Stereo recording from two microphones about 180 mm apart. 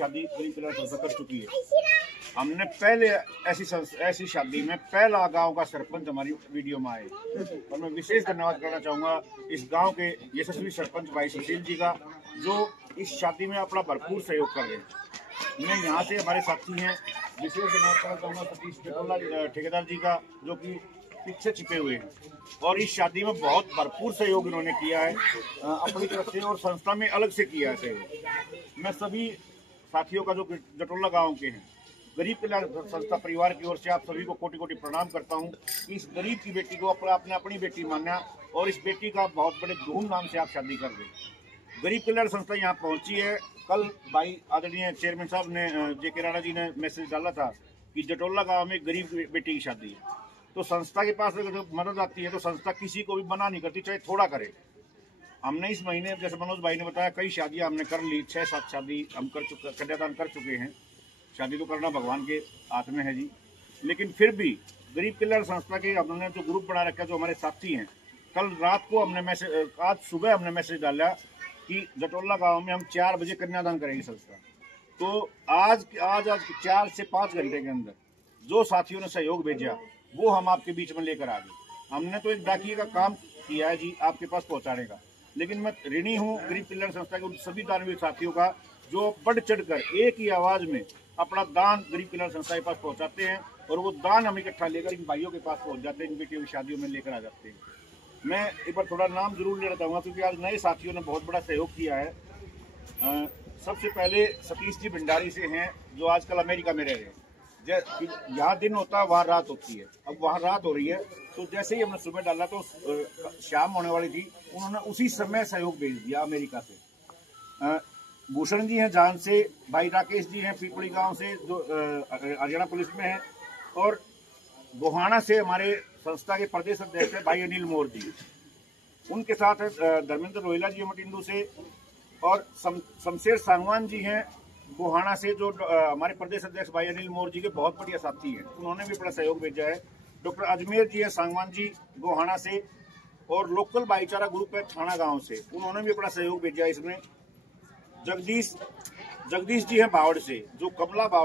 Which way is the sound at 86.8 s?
10° right (ahead or behind).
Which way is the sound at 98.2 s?
15° right (ahead or behind).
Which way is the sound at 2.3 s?
5° right (ahead or behind).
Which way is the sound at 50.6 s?
5° right (ahead or behind).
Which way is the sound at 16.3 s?
15° right (ahead or behind).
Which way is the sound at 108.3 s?
10° right (ahead or behind).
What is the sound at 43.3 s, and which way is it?
A man's voice, 10° right (ahead or behind).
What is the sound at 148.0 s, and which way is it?
A man's voice, 15° right (ahead or behind).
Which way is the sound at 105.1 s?
5° right (ahead or behind).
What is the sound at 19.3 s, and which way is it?
A man's voice, 10° right (ahead or behind).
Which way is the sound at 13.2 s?
15° right (ahead or behind).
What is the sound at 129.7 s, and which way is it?
A man's voice, 10° right (ahead or behind).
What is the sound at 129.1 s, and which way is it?
Speech, 10° right (ahead or behind).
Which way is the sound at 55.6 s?
10° right (ahead or behind).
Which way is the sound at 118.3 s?
20° right (ahead or behind).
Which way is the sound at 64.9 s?
10° right (ahead or behind).